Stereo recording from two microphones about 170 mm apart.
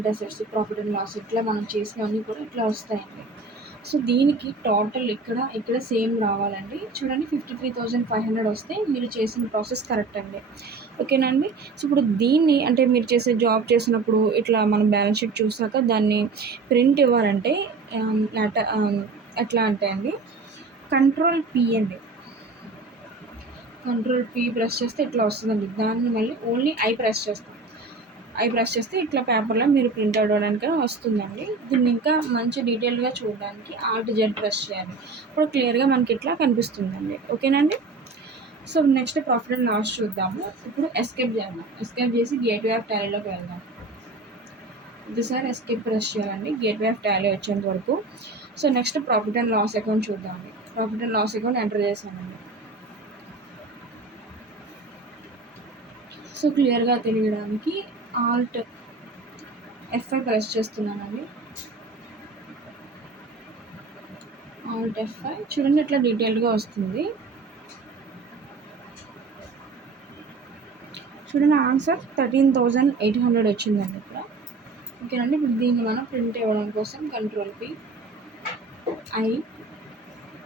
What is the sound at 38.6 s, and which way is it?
A woman's voice, 90° right.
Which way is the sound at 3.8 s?
80° right.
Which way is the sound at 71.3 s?
80° right.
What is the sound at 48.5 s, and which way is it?
A woman's voice, 85° right.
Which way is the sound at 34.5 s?
90° right.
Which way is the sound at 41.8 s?
80° right.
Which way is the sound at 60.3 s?
75° right (ahead or behind).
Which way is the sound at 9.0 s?
65° right (ahead or behind).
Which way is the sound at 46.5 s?
85° right.